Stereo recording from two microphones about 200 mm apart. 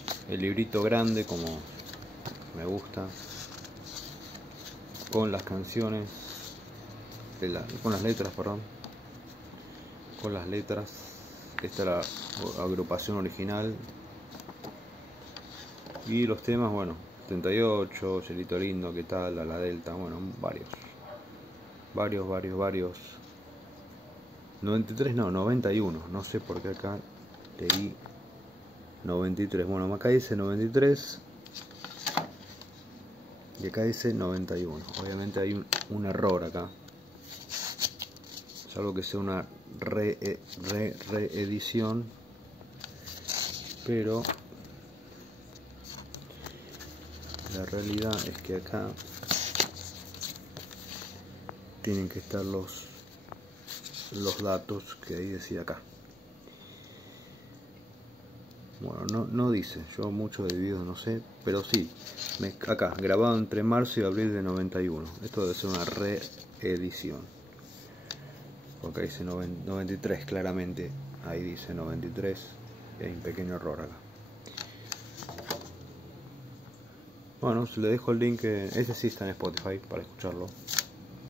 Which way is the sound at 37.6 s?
15° right (ahead or behind).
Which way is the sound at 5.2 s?
15° right (ahead or behind).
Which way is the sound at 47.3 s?
20° right (ahead or behind).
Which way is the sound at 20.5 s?
10° right (ahead or behind).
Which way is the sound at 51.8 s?
15° right (ahead or behind).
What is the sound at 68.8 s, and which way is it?
Speech, 10° right (ahead or behind).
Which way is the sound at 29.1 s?
15° right (ahead or behind).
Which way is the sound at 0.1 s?
10° right (ahead or behind).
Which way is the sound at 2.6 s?
10° right (ahead or behind).